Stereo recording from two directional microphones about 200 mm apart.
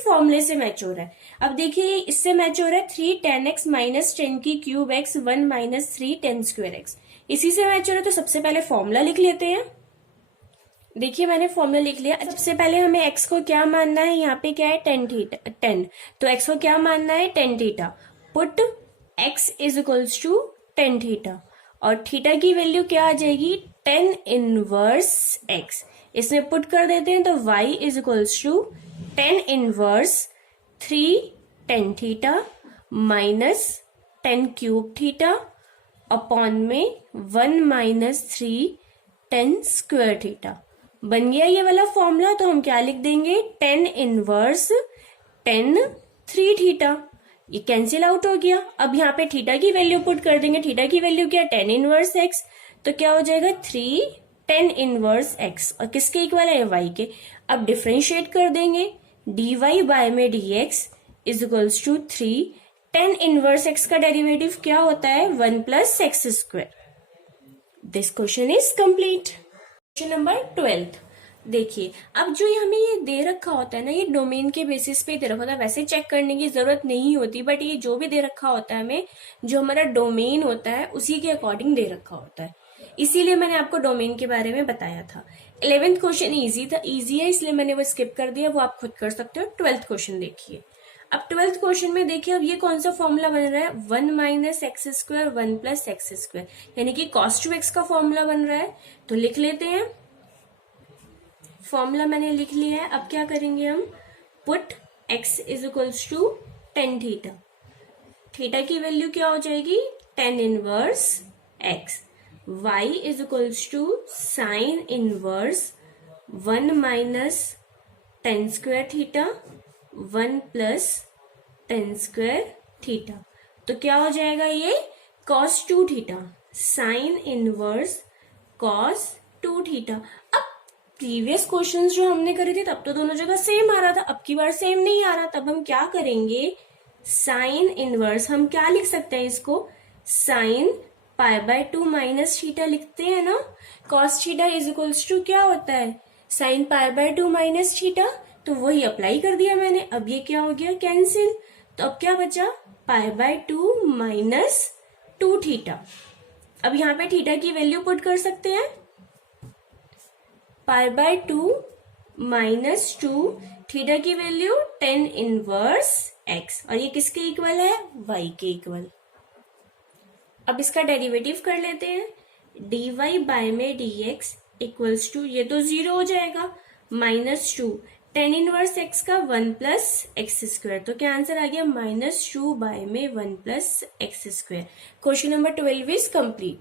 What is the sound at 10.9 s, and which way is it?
A woman's voice, 35° right (ahead or behind).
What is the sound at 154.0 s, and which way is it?
A woman's voice, 45° right (ahead or behind).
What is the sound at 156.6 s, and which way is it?
A woman's voice, 50° right (ahead or behind).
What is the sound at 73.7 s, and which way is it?
A woman's voice, 45° right (ahead or behind).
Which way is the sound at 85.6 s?
45° right (ahead or behind).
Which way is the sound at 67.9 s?
40° right (ahead or behind).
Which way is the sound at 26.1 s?
45° right (ahead or behind).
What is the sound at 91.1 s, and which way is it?
A woman's voice, 45° right (ahead or behind).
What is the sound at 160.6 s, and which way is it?
A woman's voice, 45° right (ahead or behind).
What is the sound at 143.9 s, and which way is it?
A woman's voice, 40° right (ahead or behind).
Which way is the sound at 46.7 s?
45° right (ahead or behind).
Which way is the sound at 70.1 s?
40° right (ahead or behind).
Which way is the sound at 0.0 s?
40° right (ahead or behind).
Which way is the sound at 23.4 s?
45° right (ahead or behind).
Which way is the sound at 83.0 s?
45° right (ahead or behind).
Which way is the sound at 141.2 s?
50° right (ahead or behind).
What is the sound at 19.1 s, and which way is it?
A woman's voice, 45° right (ahead or behind).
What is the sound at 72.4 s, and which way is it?
A woman's voice, 50° right (ahead or behind).